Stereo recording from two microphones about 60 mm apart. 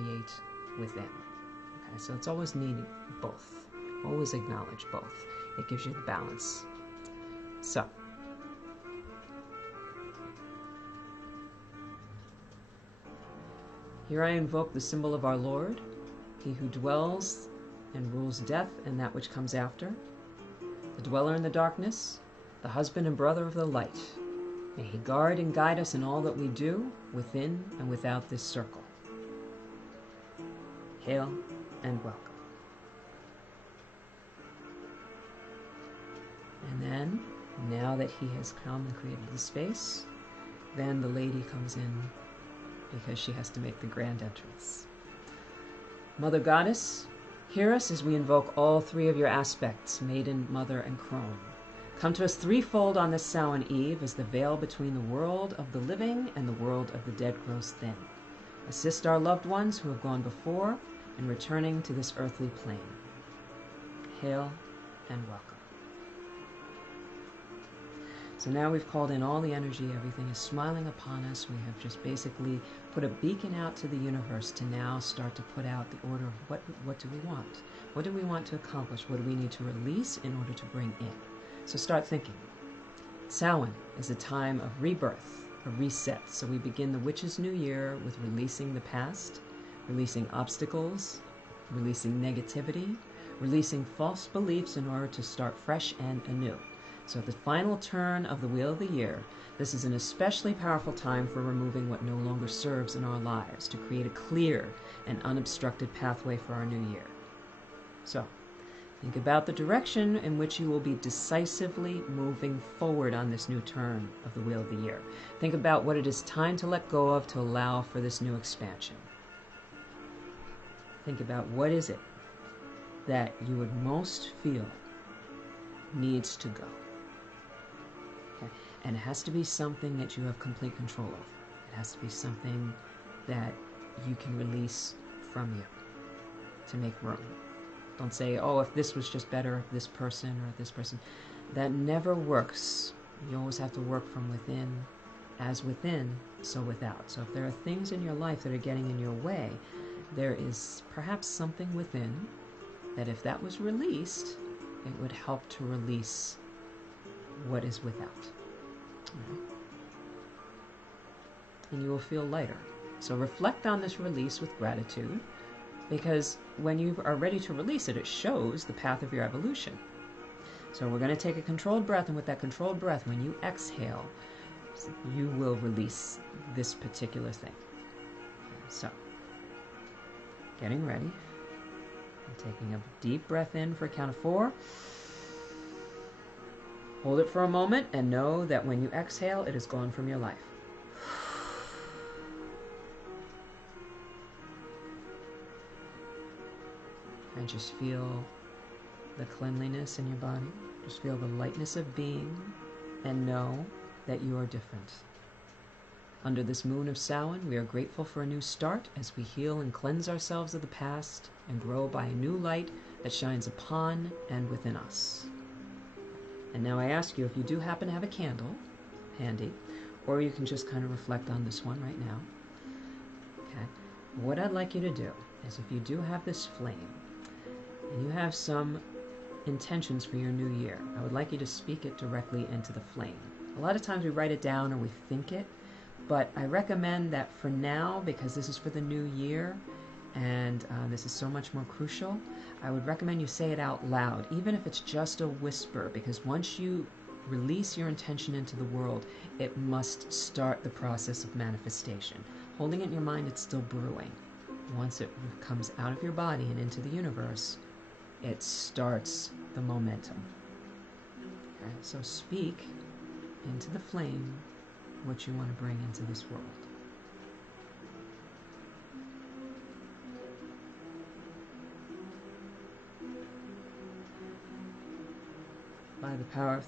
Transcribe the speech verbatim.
within. Okay, so it's always needing both. Always acknowledge both. It gives you the balance. So, here I invoke the symbol of our Lord, he who dwells and rules death and that which comes after, the dweller in the darkness, the husband and brother of the light. May he guard and guide us in all that we do, within and without this circle. Hail and welcome. And then, now that he has come and created the space, then the lady comes in because she has to make the grand entrance. Mother Goddess, hear us as we invoke all three of your aspects, Maiden, Mother, and Crone. Come to us threefold on this Samhain Eve as the veil between the world of the living and the world of the dead grows thin. Assist our loved ones who have gone before in returning to this earthly plane. Hail and welcome. So now we've called in all the energy, everything is smiling upon us. We have just basically put a beacon out to the universe to now start to put out the order of what, what do we want? What do we want to accomplish? What do we need to release in order to bring in? So start thinking. Samhain is a time of rebirth, a reset. So we begin the Witch's New Year with releasing the past, releasing obstacles, releasing negativity, releasing false beliefs in order to start fresh and anew. So at the final turn of the wheel of the year, this is an especially powerful time for removing what no longer serves in our lives, to create a clear and unobstructed pathway for our new year. So, think about the direction in which you will be decisively moving forward on this new turn of the wheel of the year. Think about what it is time to let go of to allow for this new expansion. Think about what is it that you would most feel needs to go. Okay. And it has to be something that you have complete control over. It has to be something that you can release from you to make room. Don't say, oh, if this was just better, if this person or this person. That never works. You always have to work from within. As within, so without. So if there are things in your life that are getting in your way, there is perhaps something within that if that was released, it would help to release what is without. Right? And you will feel lighter. So reflect on this release with gratitude, because when you are ready to release it, it shows the path of your evolution. So we're going to take a controlled breath, and with that controlled breath, when you exhale, you will release this particular thing. So, getting ready. I'm taking a deep breath in for a count of four. Hold it for a moment and know that when you exhale, it is gone from your life. And just feel the cleanliness in your body. Just feel the lightness of being and know that you are different. Under this moon of Samhain, we are grateful for a new start as we heal and cleanse ourselves of the past and grow by a new light that shines upon and within us. And now I ask you, if you do happen to have a candle handy, or you can just kind of reflect on this one right now. Okay. What I'd like you to do is, if you do have this flame, and you have some intentions for your new year, I would like you to speak it directly into the flame. A lot of times we write it down or we think it, but I recommend that for now, because this is for the new year, and uh, this is so much more crucial, I would recommend you say it out loud, even if it's just a whisper, because once you release your intention into the world, it must start the process of manifestation. Holding it in your mind, it's still brewing. Once it comes out of your body and into the universe, it starts the momentum. Okay? So speak into the flame what you want to bring into this world. By the power of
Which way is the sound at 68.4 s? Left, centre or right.
Centre.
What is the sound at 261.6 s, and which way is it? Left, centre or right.
Speech, centre.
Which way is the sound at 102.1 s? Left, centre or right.
Centre.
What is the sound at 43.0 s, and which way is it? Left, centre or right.
Speech, centre.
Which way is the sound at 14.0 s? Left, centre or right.
Centre.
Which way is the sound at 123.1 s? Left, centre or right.
Centre.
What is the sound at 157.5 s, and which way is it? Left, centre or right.
Speech, centre.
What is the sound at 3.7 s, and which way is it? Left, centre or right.
Music, right.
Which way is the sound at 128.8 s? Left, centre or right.
Centre.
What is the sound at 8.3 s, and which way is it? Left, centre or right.
Music, right.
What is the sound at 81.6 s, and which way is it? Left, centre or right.
Speech, centre.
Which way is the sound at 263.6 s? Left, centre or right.
Centre.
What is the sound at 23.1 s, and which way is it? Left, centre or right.
Speech, centre.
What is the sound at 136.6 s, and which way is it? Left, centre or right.
Speech, centre.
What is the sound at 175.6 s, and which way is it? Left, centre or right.
Speech, centre.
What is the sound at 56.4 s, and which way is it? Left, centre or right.
Speech, right.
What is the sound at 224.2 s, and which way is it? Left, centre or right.
Speech, centre.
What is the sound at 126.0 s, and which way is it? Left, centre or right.
Speech, centre.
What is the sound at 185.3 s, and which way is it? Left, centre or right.
Music, centre.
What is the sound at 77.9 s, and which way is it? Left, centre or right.
Speech, centre.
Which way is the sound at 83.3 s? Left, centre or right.
Centre.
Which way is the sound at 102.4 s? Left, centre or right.
Centre.